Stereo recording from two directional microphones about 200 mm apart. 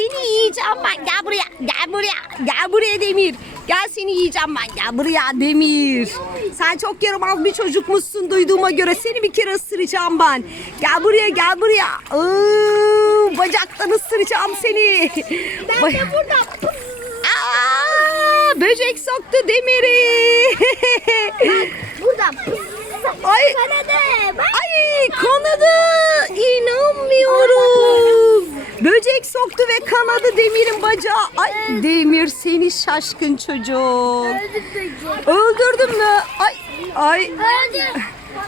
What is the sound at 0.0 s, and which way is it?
Speech, 5° left (ahead or behind).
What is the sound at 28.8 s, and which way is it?
Speech, 10° left (ahead or behind).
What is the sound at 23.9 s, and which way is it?
Speech, 20° right (ahead or behind).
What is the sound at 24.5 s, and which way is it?
Speech, 10° left (ahead or behind).